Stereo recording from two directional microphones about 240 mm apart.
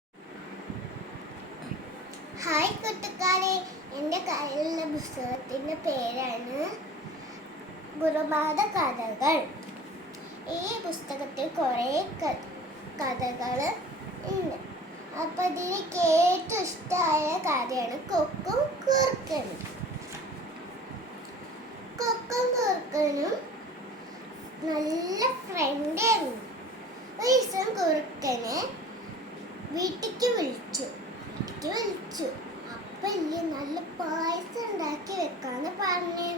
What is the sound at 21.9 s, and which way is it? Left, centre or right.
Child singing, centre.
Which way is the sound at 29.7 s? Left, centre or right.
Centre.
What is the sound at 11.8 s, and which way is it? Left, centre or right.
Child singing, centre.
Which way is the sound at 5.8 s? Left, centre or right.
Centre.